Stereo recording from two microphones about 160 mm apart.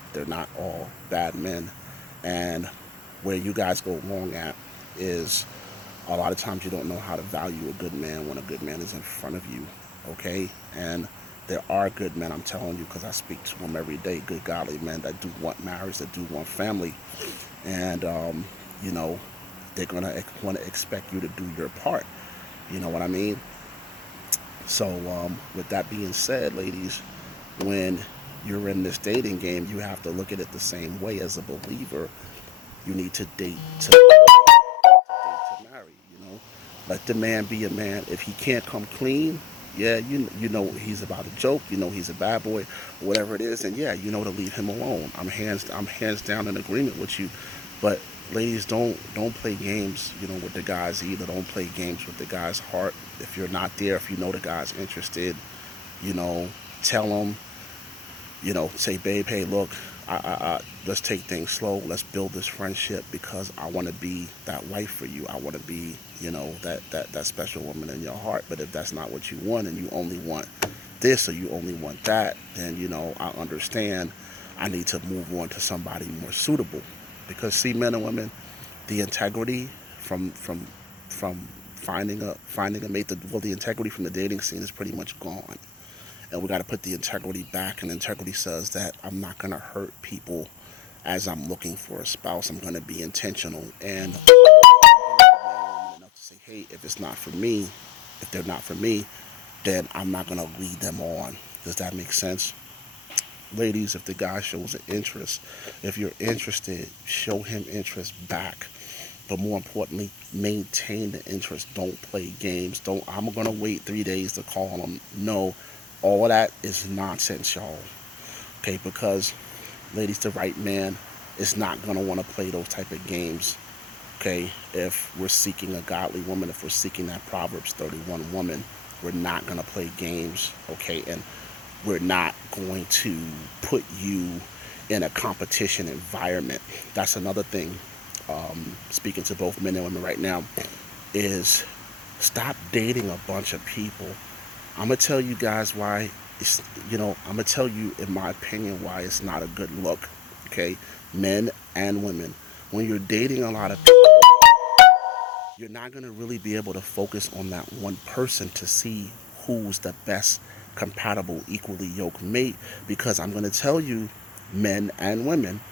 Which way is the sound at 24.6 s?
15° right (ahead or behind).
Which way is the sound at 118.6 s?
15° right (ahead or behind).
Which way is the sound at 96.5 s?
15° right (ahead or behind).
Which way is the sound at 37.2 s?
15° right (ahead or behind).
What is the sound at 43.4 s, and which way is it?
Speech, 15° right (ahead or behind).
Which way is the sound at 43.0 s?
5° right (ahead or behind).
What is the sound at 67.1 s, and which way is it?
Speech, 20° right (ahead or behind).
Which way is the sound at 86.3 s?
20° right (ahead or behind).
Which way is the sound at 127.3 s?
10° right (ahead or behind).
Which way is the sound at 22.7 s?
15° right (ahead or behind).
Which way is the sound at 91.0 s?
20° right (ahead or behind).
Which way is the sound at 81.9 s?
15° right (ahead or behind).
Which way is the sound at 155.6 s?
15° right (ahead or behind).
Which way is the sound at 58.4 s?
20° right (ahead or behind).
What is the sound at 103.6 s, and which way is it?
Speech, 15° right (ahead or behind).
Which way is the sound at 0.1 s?
15° right (ahead or behind).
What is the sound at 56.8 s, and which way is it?
Speech, 20° right (ahead or behind).